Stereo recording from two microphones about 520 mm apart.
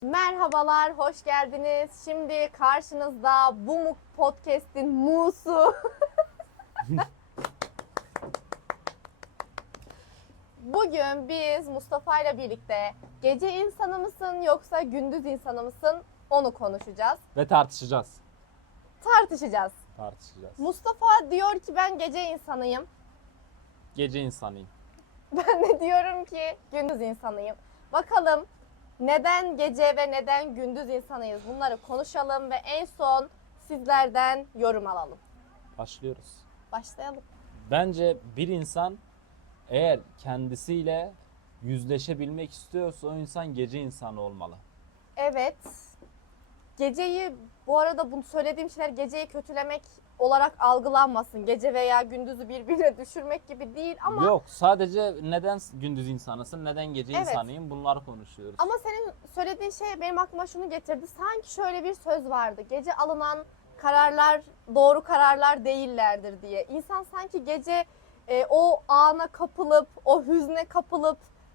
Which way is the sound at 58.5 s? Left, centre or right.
Left.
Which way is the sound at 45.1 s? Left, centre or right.
Left.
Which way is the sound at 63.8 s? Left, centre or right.
Left.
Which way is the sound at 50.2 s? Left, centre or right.
Left.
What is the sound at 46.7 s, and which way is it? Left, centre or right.
Speech, left.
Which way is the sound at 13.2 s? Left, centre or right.
Left.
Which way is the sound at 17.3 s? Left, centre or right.
Right.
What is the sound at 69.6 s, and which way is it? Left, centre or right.
Child singing, left.